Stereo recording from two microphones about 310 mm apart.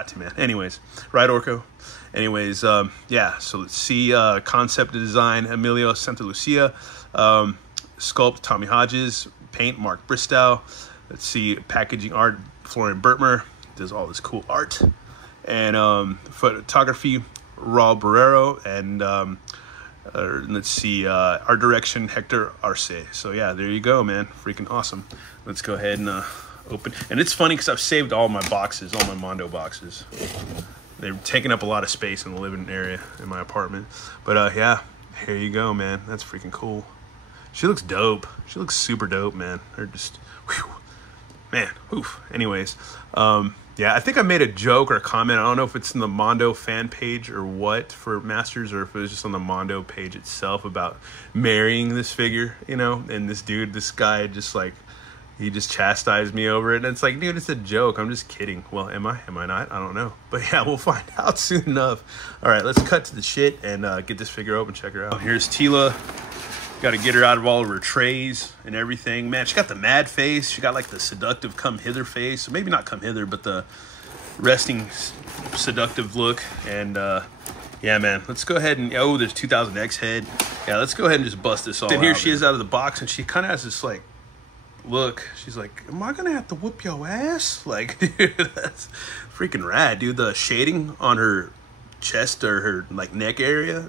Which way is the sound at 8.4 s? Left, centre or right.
Centre.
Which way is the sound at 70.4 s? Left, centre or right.
Centre.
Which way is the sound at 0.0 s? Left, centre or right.
Centre.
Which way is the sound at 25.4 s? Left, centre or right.
Centre.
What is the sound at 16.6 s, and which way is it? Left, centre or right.
Speech, centre.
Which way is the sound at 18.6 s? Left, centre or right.
Centre.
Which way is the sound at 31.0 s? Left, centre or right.
Centre.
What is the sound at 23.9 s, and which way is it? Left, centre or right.
Speech, right.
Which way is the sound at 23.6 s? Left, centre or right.
Centre.